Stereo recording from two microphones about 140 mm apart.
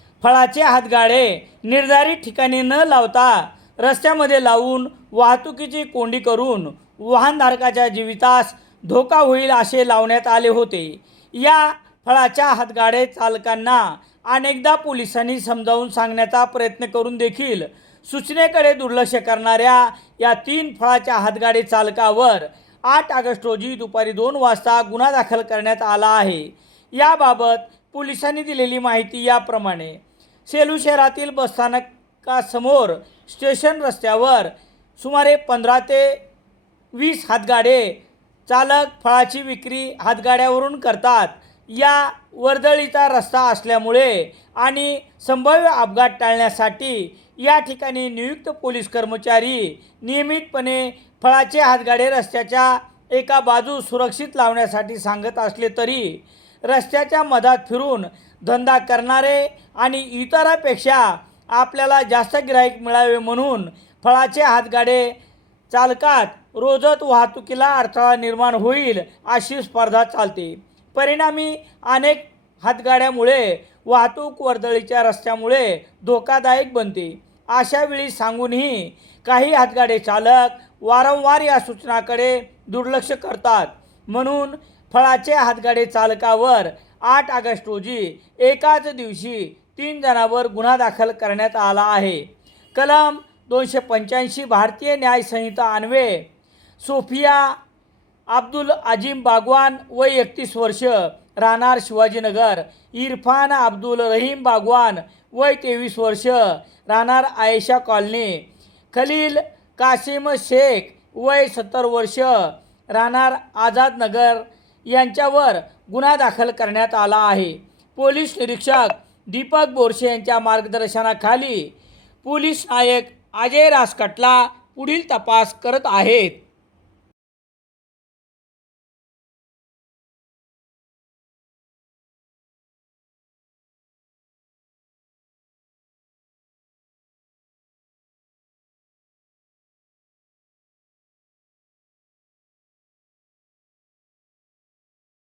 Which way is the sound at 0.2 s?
30° left (ahead or behind).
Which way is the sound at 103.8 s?
25° left (ahead or behind).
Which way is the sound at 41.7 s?
30° left (ahead or behind).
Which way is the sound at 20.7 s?
30° left (ahead or behind).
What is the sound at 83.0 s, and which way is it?
Speech, 25° left (ahead or behind).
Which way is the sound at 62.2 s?
25° left (ahead or behind).